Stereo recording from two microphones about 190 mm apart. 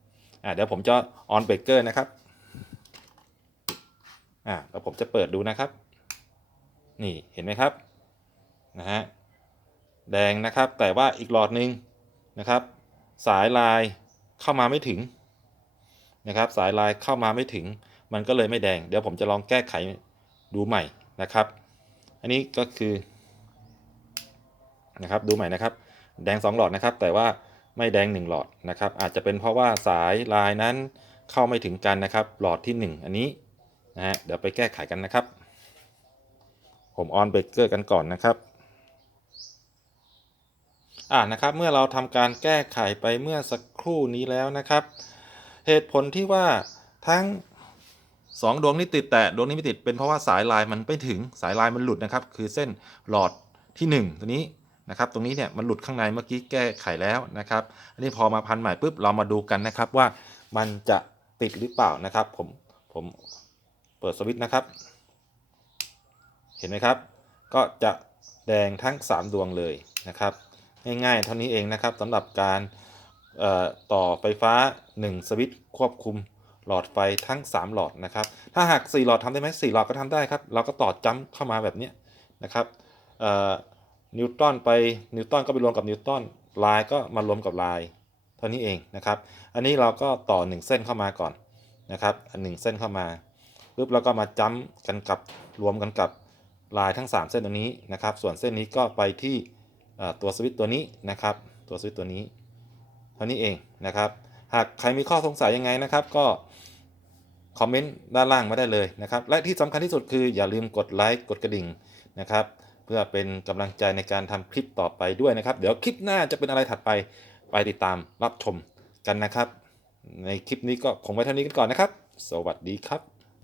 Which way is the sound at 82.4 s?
10° left (ahead or behind).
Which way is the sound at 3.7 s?
15° left (ahead or behind).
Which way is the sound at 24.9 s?
5° right (ahead or behind).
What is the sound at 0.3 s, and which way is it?
Speech, 5° left (ahead or behind).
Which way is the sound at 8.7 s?
Centre (ahead or behind).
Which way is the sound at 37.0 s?
15° left (ahead or behind).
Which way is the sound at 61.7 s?
10° left (ahead or behind).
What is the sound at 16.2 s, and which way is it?
Speech, 10° right (ahead or behind).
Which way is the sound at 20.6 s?
5° left (ahead or behind).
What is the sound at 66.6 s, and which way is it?
Speech, 10° left (ahead or behind).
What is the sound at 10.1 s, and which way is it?
Speech, 5° left (ahead or behind).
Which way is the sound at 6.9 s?
10° left (ahead or behind).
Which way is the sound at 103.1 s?
15° left (ahead or behind).